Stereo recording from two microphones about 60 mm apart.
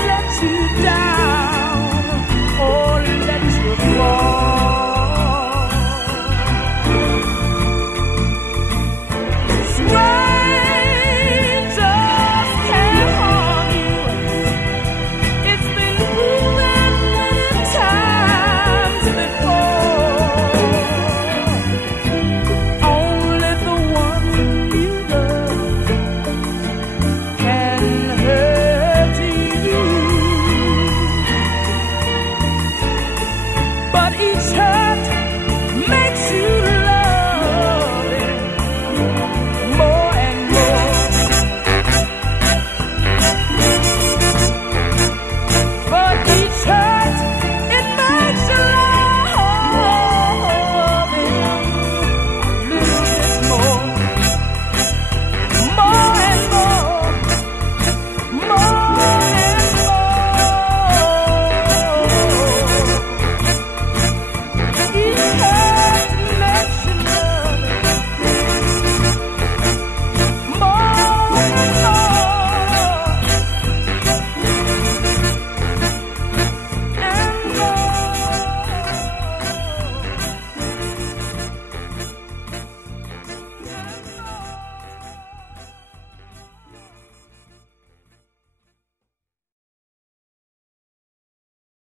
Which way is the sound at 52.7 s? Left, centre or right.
Left.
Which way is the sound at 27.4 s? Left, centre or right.
Left.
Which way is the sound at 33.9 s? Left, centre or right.
Left.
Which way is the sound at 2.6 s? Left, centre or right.
Left.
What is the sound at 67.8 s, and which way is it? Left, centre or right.
Music, left.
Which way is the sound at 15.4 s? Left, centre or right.
Left.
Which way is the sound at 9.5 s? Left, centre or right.
Left.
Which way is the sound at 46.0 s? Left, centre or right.
Left.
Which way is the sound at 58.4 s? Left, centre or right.
Left.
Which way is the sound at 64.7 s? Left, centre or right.
Left.